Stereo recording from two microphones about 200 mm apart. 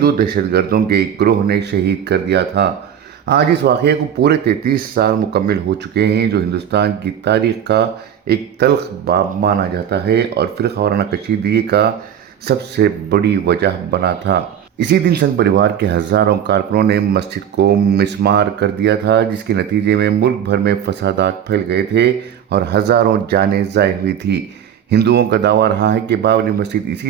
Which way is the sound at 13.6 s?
55° right (ahead or behind).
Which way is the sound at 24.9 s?
55° right (ahead or behind).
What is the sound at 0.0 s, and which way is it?
Speech, 50° right (ahead or behind).